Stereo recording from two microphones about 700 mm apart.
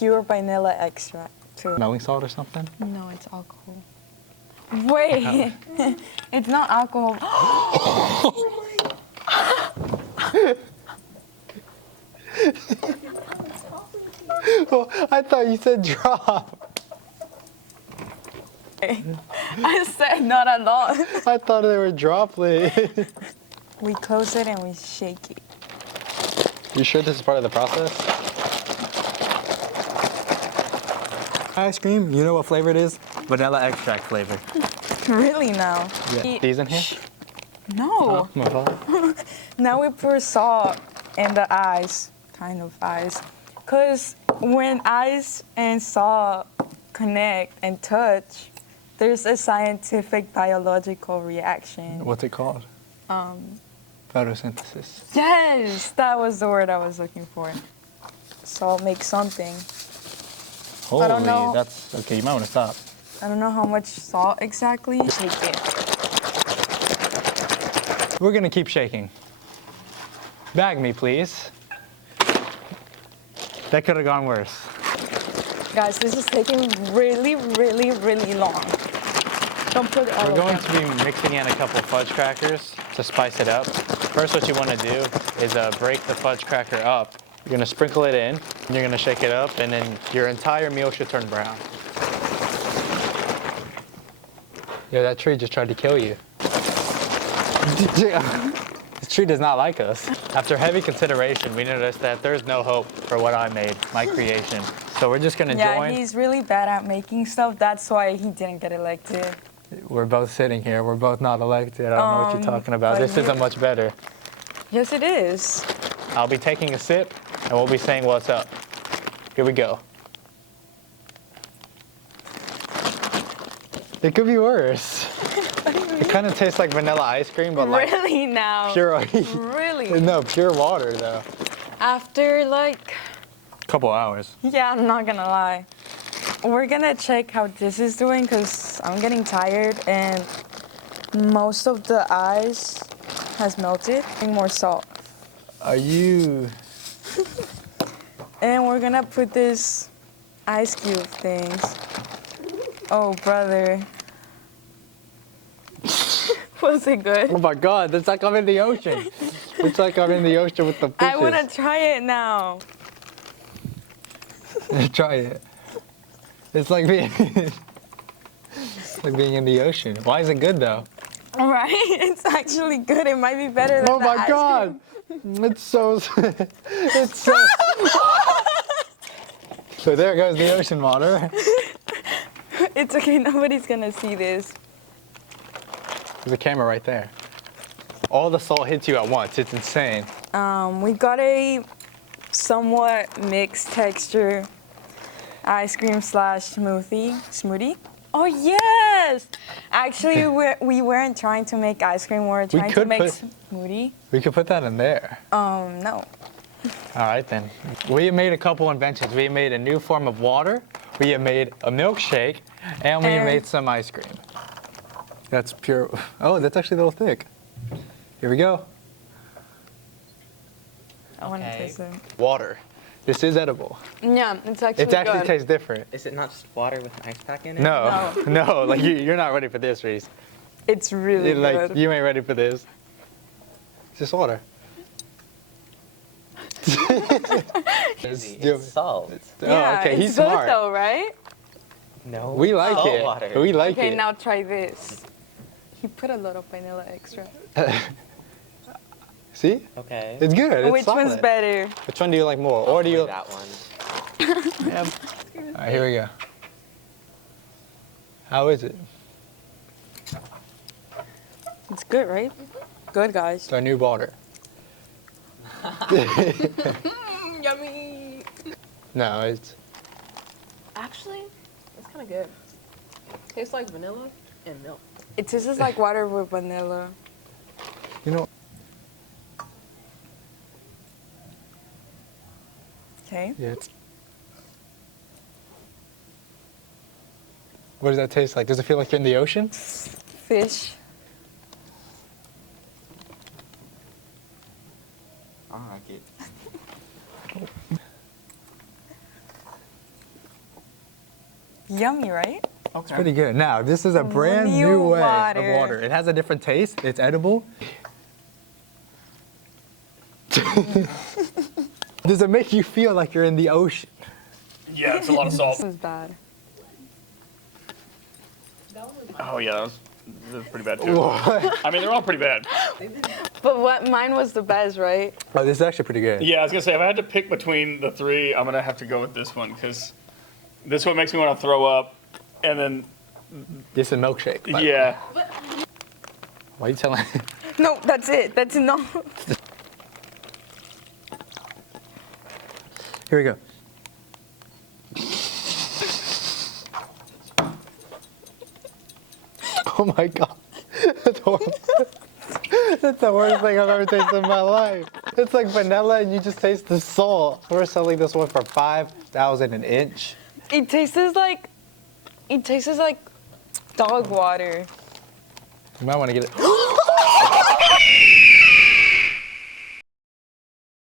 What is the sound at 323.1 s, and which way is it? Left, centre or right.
Speech, left.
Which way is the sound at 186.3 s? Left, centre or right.
Right.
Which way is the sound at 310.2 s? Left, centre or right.
Right.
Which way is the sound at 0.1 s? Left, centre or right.
Left.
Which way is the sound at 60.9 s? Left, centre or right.
Right.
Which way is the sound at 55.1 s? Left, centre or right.
Left.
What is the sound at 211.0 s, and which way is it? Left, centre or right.
Speech, right.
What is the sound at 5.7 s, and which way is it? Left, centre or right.
Speech, left.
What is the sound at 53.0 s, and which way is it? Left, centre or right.
Speech, left.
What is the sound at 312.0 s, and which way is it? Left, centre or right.
Speech, right.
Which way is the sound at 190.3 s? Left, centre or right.
Left.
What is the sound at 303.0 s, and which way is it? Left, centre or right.
Speech, right.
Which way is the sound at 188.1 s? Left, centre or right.
Right.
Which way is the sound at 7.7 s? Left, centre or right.
Right.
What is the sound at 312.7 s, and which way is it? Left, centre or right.
Speech, right.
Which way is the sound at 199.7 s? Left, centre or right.
Left.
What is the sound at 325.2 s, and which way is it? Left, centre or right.
Speech, right.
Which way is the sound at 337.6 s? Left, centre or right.
Left.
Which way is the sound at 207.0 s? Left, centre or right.
Right.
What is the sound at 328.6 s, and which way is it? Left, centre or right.
Speech, centre.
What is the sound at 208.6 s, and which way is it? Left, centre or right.
Speech, right.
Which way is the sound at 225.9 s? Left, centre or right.
Centre.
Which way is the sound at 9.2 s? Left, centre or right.
Left.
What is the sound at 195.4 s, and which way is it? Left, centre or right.
Speech, left.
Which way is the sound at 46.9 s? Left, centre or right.
Left.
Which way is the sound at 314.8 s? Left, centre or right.
Left.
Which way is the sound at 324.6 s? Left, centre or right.
Left.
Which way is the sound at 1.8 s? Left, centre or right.
Right.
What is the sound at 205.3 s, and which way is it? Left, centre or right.
Speech, left.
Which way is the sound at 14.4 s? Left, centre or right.
Right.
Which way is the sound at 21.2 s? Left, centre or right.
Right.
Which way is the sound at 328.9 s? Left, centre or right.
Left.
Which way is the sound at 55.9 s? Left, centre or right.
Left.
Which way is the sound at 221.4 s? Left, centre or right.
Left.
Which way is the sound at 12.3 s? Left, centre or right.
Right.